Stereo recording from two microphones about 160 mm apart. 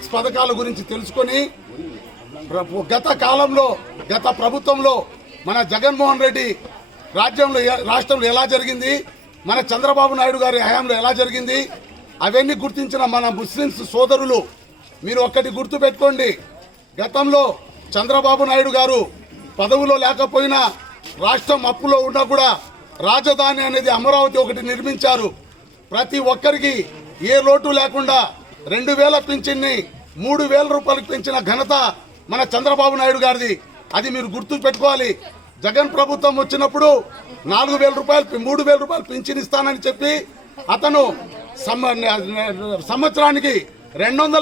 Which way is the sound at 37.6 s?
Centre (ahead or behind).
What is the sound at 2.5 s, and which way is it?
Speech, 30° left (ahead or behind).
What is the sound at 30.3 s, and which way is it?
Speech, 25° left (ahead or behind).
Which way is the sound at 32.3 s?
Centre (ahead or behind).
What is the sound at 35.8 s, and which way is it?
Speech, 25° left (ahead or behind).